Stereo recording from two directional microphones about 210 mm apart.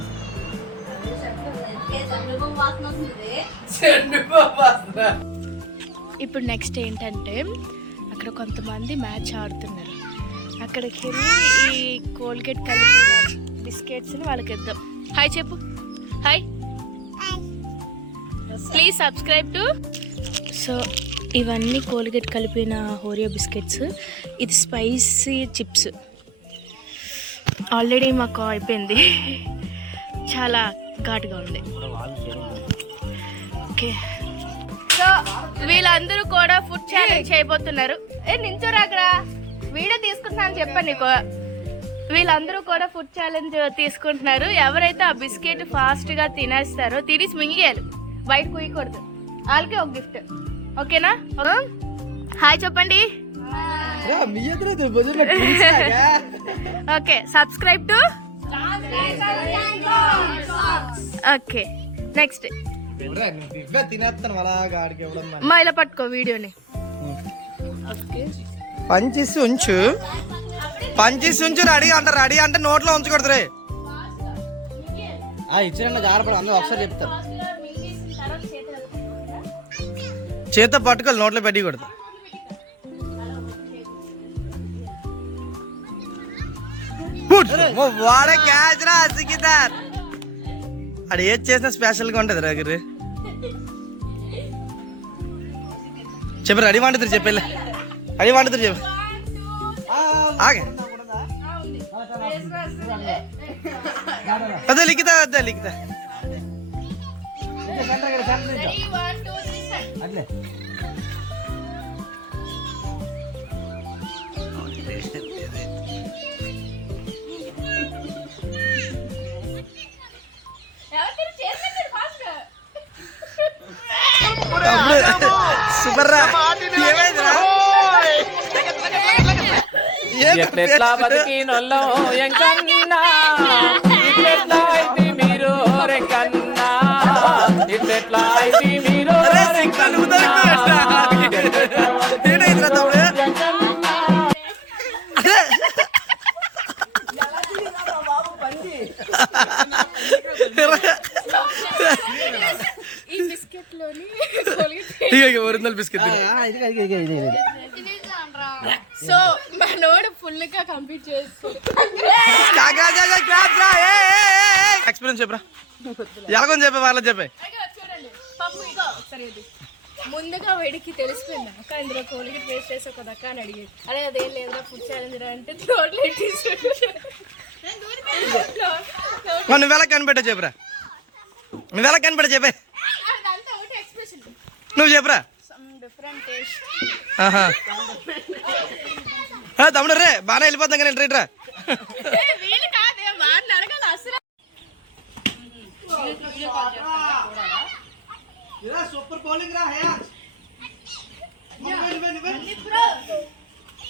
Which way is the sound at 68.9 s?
15° left (ahead or behind).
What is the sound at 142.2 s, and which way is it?
Music, 10° left (ahead or behind).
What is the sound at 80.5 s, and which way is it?
Speech, 10° left (ahead or behind).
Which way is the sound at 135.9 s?
Centre (ahead or behind).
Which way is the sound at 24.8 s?
20° right (ahead or behind).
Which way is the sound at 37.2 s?
30° right (ahead or behind).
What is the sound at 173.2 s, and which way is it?
A man's voice, 15° left (ahead or behind).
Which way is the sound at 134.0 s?
5° left (ahead or behind).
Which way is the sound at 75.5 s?
25° right (ahead or behind).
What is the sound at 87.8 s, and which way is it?
Speech, 15° left (ahead or behind).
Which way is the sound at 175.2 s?
10° left (ahead or behind).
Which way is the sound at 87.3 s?
15° left (ahead or behind).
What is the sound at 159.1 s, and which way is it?
Speech, 30° left (ahead or behind).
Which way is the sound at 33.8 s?
10° left (ahead or behind).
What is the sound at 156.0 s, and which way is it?
Speech, 30° right (ahead or behind).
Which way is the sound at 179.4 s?
15° left (ahead or behind).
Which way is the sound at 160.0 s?
45° left (ahead or behind).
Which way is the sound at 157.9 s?
25° left (ahead or behind).